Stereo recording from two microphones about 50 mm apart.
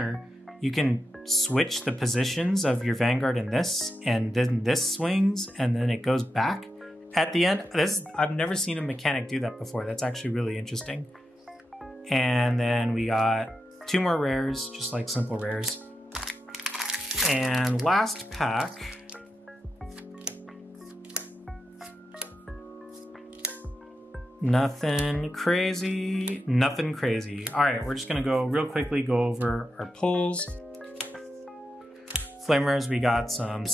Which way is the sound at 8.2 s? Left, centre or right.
Left.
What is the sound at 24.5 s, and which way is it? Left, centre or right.
Music, centre.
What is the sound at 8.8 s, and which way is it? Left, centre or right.
Speech, centre.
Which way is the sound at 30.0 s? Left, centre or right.
Left.